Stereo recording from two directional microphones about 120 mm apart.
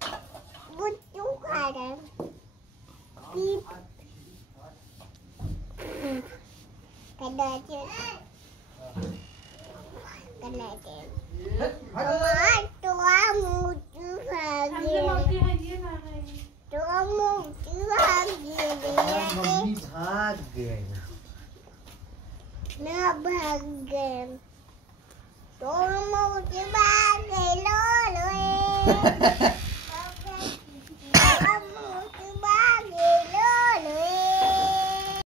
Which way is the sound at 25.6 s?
15° right (ahead or behind).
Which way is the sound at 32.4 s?
15° right (ahead or behind).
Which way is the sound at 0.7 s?
10° right (ahead or behind).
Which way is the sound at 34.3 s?
15° right (ahead or behind).